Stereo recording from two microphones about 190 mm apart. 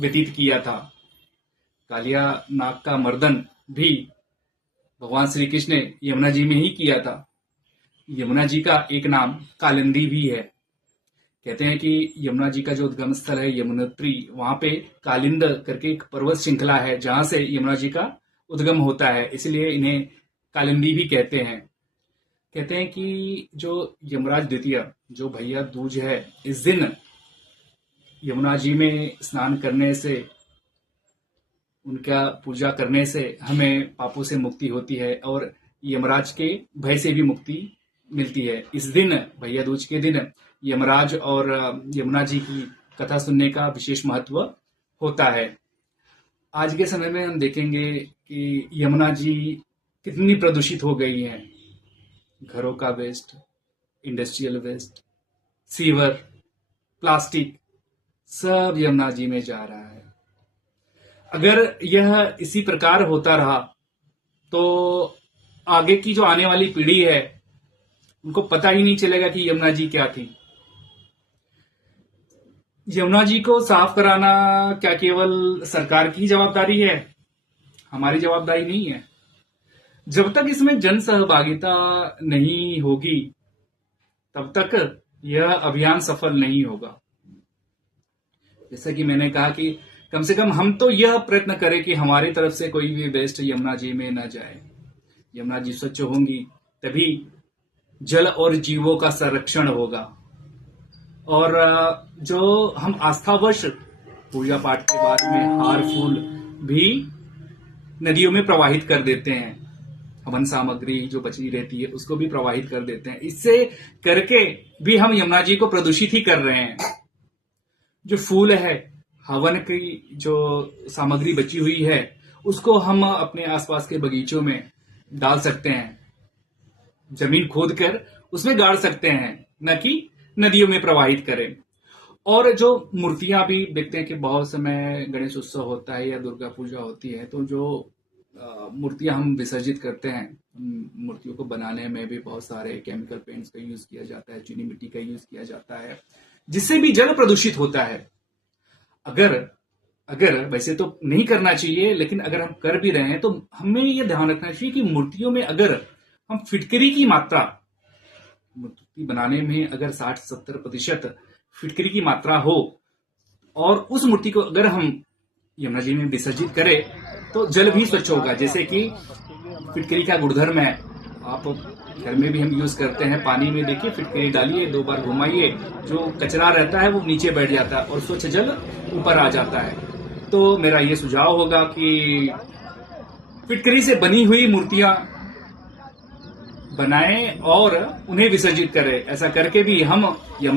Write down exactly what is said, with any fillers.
व्यतीत किया था। कालिया नाग का मर्दन भी भगवान श्री कृष्ण ने यमुना जी में ही किया था। यमुना जी का एक नाम कालिंदी भी है। कहते हैं कि यमुना जी का जो उद्गम स्थल है यमुनोत्री, वहां पे कालिंद करके एक पर्वत श्रृंखला है जहां से यमुना जी का उद्गम होता है, इसलिए इन्हें कालिंदी भी कहते हैं। कहते हैं कि जो यमराज द्वितीय जो भैया दूज है, इस दिन यमुना जी में स्नान करने से, उनका पूजा करने से हमें पापों से मुक्ति होती है और यमराज के भय से भी मुक्ति मिलती है। इस दिन भैया दूज के दिन यमराज और यमुना जी की कथा सुनने का विशेष महत्व होता है। आज के समय में हम देखेंगे कि यमुना जी कितनी प्रदूषित हो गई हैं। घरों का waste, industrial waste, sewer, plastic सब यमुना जी में जा रहा है। अगर यह इसी प्रकार होता रहा तो आगे की जो आने वाली पीढ़ी है उनको पता ही नहीं चलेगा कि यमुना जी क्या थी। यमुना जी को साफ कराना क्या केवल सरकार की जवाबदारी है? हमारी जवाबदारी नहीं है। जब तक इसमें जन सहभागिता नहीं होगी तब तक यह अभियान सफल नहीं होगा। जैसा कि मैंने कहा कि कम से कम हम तो यह प्रयत्न करें कि हमारी तरफ से कोई भी वेस्ट यमुना जी में न जाए। यमुना जी स्वच्छ होंगी तभी जल और जीवों का संरक्षण होगा। और जो हम आस्थावश पूजा पाठ के बाद में हार फूल भी नदियों में प्रवाहित कर देते हैं, हवन सामग्री जो बची रहती है उसको भी प्रवाहित कर देते हैं। इससे करके भी हम यमुना जी को प्रदूषित ही कर रहे हैं। जो फूल है, हवन की जो सामग्री बची हुई है, उसको हम अपने आसपास के बगीचों में डाल सकते हैं, जमीन खोद कर उसमें गाड़ सकते हैं, न कि नदियों में प्रवाहित करें। और जो मूर्तियां भी देखते हैं कि बहुत समय गणेश उत्सव होता है या दुर्गा पूजा होती है तो जो मूर्तियां हम विसर्जित करते हैं, मूर्तियों को बनाने में भी बहुत सारे केमिकल पेंट्स का यूज किया जाता है, चीनी मिट्टी का यूज किया जाता है, जिससे भी जल प्रदूषित होता है। अगर अगर वैसे तो नहीं करना चाहिए, लेकिन अगर हम कर भी रहे हैं तो हमें यह ध्यान रखना चाहिए कि मूर्तियों में अगर हम फिटकरी की मात्रा, मूर्ति बनाने में अगर साठ सत्तर प्रतिशत फिटकरी की मात्रा हो और उस मूर्ति को अगर हम यमुना जी में विसर्जित करें तो जल भी स्वच्छ होगा। जैसे कि फिटकरी का गुणधर्म है, आप घर में भी हम यूज करते हैं, पानी में देखिए फिटकरी डालिए, दो बार घुमाइए, जो कचरा रहता है वो नीचे बैठ जाता है और स्वच्छ जल ऊपर आ जाता है। तो मेरा ये सुझाव होगा कि फिटकरी से बनी हुई मूर्तियां बनाएं और उन्हें विसर्जित करें। ऐसा करके भी हम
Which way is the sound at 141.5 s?
20° left (ahead or behind).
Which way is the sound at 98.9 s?
20° left (ahead or behind).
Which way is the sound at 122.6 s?
20° left (ahead or behind).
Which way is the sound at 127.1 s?
20° left (ahead or behind).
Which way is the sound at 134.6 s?
20° left (ahead or behind).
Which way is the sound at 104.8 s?
15° left (ahead or behind).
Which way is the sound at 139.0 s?
20° left (ahead or behind).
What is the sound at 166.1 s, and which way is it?
Speech, 20° left (ahead or behind).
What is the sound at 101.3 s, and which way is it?
Speech, 20° left (ahead or behind).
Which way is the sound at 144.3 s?
25° left (ahead or behind).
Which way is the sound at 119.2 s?
20° left (ahead or behind).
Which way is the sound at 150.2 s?
20° left (ahead or behind).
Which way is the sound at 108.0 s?
15° left (ahead or behind).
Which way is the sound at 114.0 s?
15° left (ahead or behind).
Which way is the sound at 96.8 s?
15° left (ahead or behind).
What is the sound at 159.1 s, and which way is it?
Speech, 15° left (ahead or behind).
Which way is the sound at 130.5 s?
20° left (ahead or behind).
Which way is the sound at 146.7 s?
15° left (ahead or behind).